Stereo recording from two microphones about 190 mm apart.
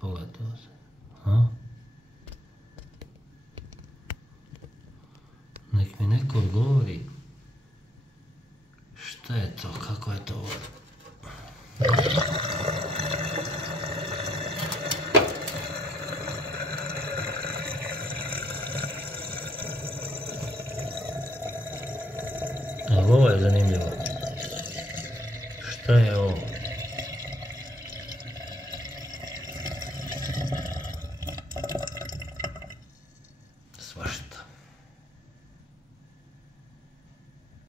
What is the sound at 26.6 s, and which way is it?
Water, 20° right (ahead or behind).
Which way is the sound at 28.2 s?
20° right (ahead or behind).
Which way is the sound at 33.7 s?
Centre (ahead or behind).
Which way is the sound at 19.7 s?
55° right (ahead or behind).